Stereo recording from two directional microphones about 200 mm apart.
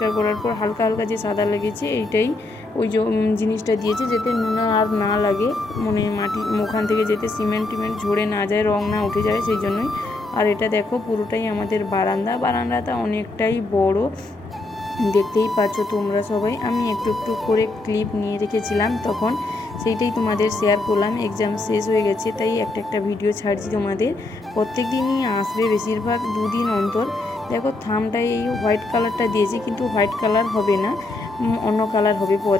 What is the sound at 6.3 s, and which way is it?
Speech, centre (ahead or behind).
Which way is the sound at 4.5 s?
20° left (ahead or behind).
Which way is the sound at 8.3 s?
10° left (ahead or behind).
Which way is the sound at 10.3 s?
15° left (ahead or behind).